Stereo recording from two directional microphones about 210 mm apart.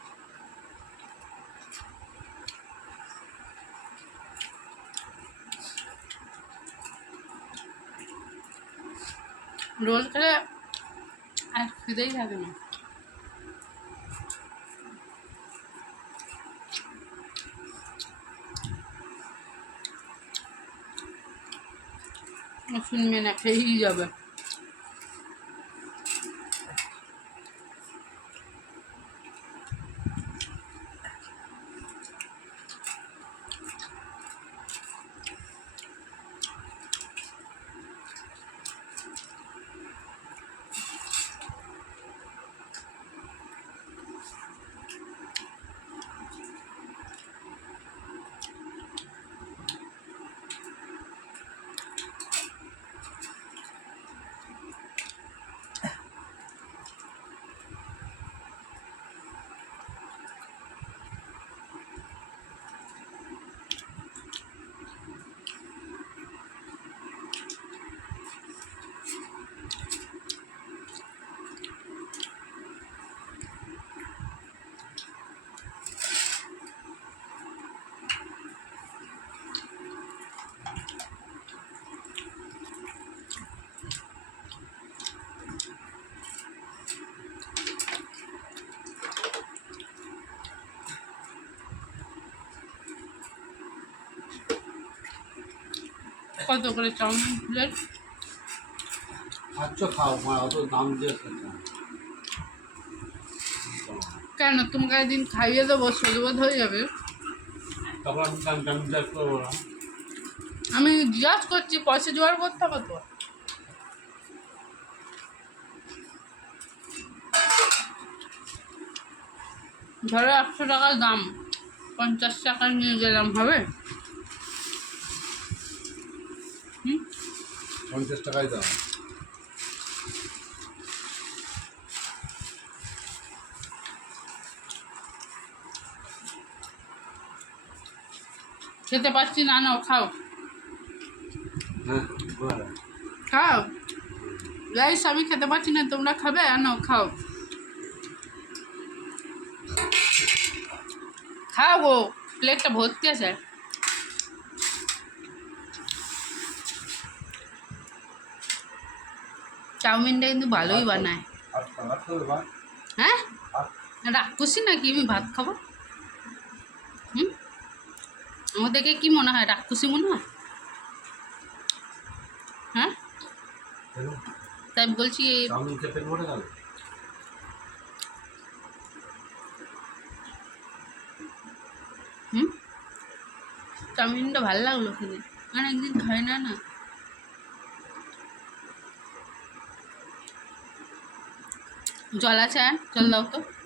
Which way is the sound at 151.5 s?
15° left (ahead or behind).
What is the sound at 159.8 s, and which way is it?
A woman's voice, 15° left (ahead or behind).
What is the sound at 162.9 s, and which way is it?
A woman's voice, 15° left (ahead or behind).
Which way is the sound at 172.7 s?
20° left (ahead or behind).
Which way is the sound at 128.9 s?
20° left (ahead or behind).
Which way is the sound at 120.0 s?
20° left (ahead or behind).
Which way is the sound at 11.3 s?
20° left (ahead or behind).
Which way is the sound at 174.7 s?
20° left (ahead or behind).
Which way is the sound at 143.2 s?
15° left (ahead or behind).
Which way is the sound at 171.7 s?
20° left (ahead or behind).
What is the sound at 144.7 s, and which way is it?
A woman's voice, 20° left (ahead or behind).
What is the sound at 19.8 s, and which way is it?
Tick-tock, 20° left (ahead or behind).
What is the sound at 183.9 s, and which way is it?
A woman's voice, 20° left (ahead or behind).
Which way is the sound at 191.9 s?
15° left (ahead or behind).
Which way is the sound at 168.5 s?
15° left (ahead or behind).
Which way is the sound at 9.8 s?
20° left (ahead or behind).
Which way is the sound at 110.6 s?
20° left (ahead or behind).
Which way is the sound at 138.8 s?
20° left (ahead or behind).